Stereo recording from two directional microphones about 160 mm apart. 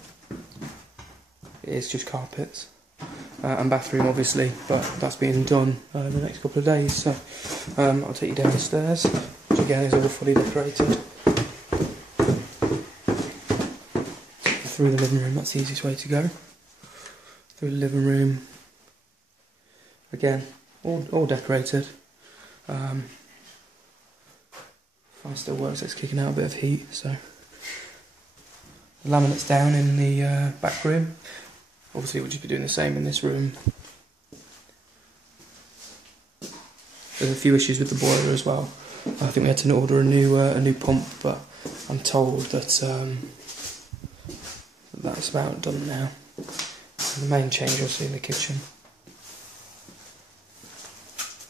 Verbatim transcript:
it's just carpets uh, and bathroom obviously, but that's being done uh, in the next couple of days. So um, I'll take you downstairs, which again is all fully decorated. Through the living room, that's the easiest way to go. Through the living room, again, all, all decorated. Um, fan still works, it's kicking out a bit of heat, so. The laminate's down in the uh, back room. Obviously we'll just be doing the same in this room. There's a few issues with the boiler as well. I think we had to order a new uh, a new pump, but I'm told that um, that's about done now. And the main change you'll see in the kitchen.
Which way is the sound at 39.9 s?
30° right (ahead or behind).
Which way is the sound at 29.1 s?
5° right (ahead or behind).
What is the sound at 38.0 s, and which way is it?
Speech, centre (ahead or behind).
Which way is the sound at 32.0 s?
35° right (ahead or behind).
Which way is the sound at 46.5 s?
Centre (ahead or behind).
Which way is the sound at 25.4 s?
20° right (ahead or behind).